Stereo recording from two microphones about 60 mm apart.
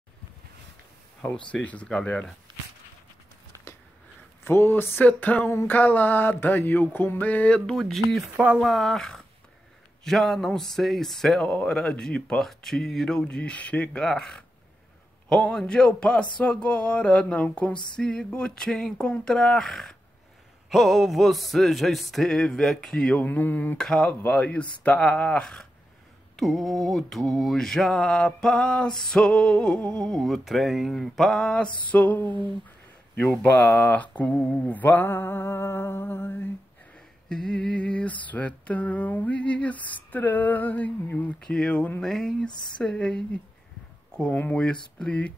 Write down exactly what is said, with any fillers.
Raul Seixas, galera. Você tão calada e eu com medo de falar. Já não sei se é hora de partir ou de chegar. Onde eu passo agora não consigo te encontrar. Ou você já esteve aqui ou nunca vai estar. Tudo já passou, o trem passou e o barco vai. Isso é tão estranho que eu nem sei como explicar.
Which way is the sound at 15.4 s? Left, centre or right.
Centre.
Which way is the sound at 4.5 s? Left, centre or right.
Left.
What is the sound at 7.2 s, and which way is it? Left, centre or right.
Speech, left.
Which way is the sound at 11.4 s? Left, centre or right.
Centre.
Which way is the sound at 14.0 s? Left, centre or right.
Centre.